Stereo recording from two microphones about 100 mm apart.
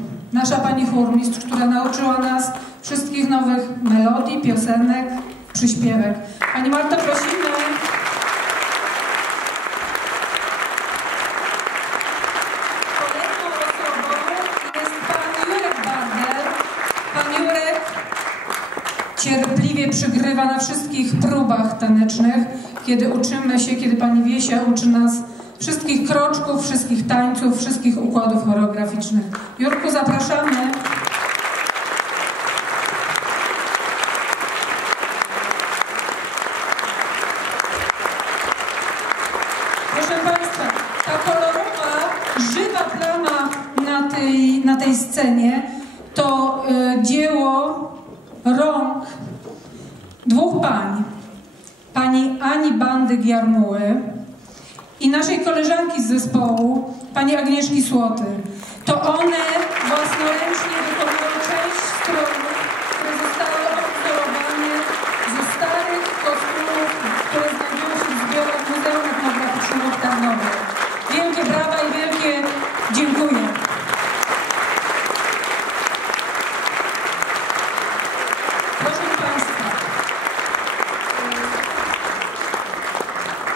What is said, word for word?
Nasza pani chórmistrz, która nauczyła nas wszystkich nowych melodii, piosenek, przyśpiewek. Pani Marto, prosimy. Kolejną osobą jest pan Jurek Bander. Pan Jurek cierpliwie przygrywa na wszystkich próbach tanecznych, kiedy uczymy się, kiedy pani Wiesia uczy nas wszystkich kroczków, wszystkich tańców, wszystkich układów choreograficznych. Jurku, zapraszamy. Proszę państwa, ta kolorowa, żywa plama na tej, na tej scenie to y, dzieło rąk dwóch pań. Pani Ani Bandyk-Jarmuły i naszej koleżanki z zespołu, pani Agnieszki Słoty. To one własnoręcznie wykonały część strojów, które zostały odwzorowane ze starych kostiumów, które znajdują się w zbiorach Muzeum Etnograficznego w Tarnowie. Wielkie brawa i wielkie dziękuję. Proszę państwa.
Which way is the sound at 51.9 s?
5° left (ahead or behind).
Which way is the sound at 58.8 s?
5° left (ahead or behind).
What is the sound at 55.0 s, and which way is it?
A woman's voice, 5° left (ahead or behind).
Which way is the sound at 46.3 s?
5° left (ahead or behind).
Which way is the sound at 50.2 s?
5° left (ahead or behind).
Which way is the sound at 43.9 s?
Centre (ahead or behind).